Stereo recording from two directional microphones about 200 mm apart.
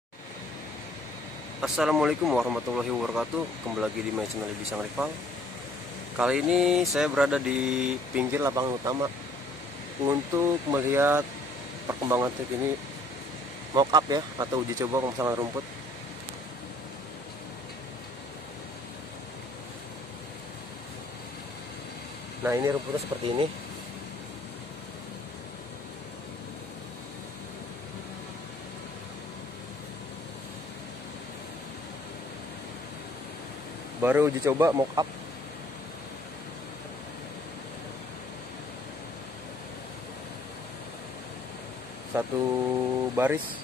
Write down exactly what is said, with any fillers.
Assalamualaikum warahmatullahi wabarakatuh. Kembali lagi di my channel Bisang Rival. Kali ini saya berada di pinggir lapangan utama untuk melihat perkembangan trik ini mock up ya, atau uji coba pemasangan rumput. Nah, ini rumputnya seperti ini. Baru uji coba mock up. Satu baris.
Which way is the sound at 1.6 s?
Centre (ahead or behind).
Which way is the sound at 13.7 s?
20° right (ahead or behind).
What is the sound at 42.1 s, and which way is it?
Speech, 10° right (ahead or behind).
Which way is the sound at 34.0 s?
10° right (ahead or behind).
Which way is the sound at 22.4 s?
15° right (ahead or behind).